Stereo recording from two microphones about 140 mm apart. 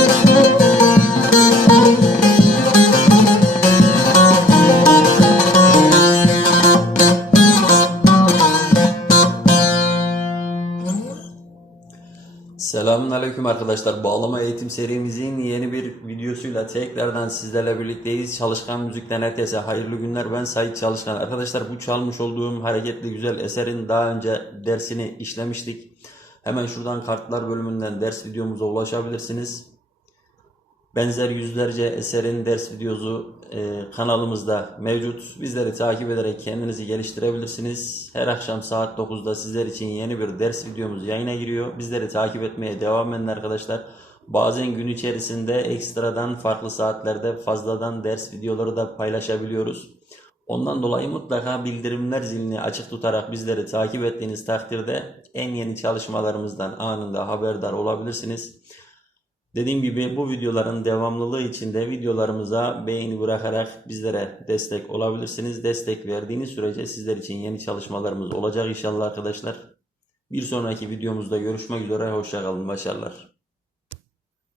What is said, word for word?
Selamünaleyküm arkadaşlar. Bağlama eğitim serimizin yeni bir videosuyla tekrardan sizlerle birlikteyiz. Çalışkan Müzik'ten herkese hayırlı günler. Ben Sait Çalışkan. Arkadaşlar bu çalmış olduğum hareketli güzel eserin daha önce dersini işlemiştik. Hemen şuradan kartlar bölümünden ders videomuza ulaşabilirsiniz. Benzer yüzlerce eserin ders videosu e, kanalımızda mevcut. Bizleri takip ederek kendinizi geliştirebilirsiniz. Her akşam saat dokuzda sizler için yeni bir ders videomuz yayına giriyor. Bizleri takip etmeye devam edin arkadaşlar. Bazen gün içerisinde ekstradan farklı saatlerde fazladan ders videoları da paylaşabiliyoruz. Ondan dolayı mutlaka bildirimler zilini açık tutarak bizleri takip ettiğiniz takdirde en yeni çalışmalarımızdan anında haberdar olabilirsiniz. Dediğim gibi bu videoların devamlılığı için de videolarımıza beğeni bırakarak bizlere destek olabilirsiniz. Destek verdiğiniz sürece sizler için yeni çalışmalarımız olacak inşallah arkadaşlar. Bir sonraki videomuzda görüşmek üzere. Hoşça kalın. Başarılar.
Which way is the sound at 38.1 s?
15° left (ahead or behind).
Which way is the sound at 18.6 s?
20° left (ahead or behind).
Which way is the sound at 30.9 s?
20° left (ahead or behind).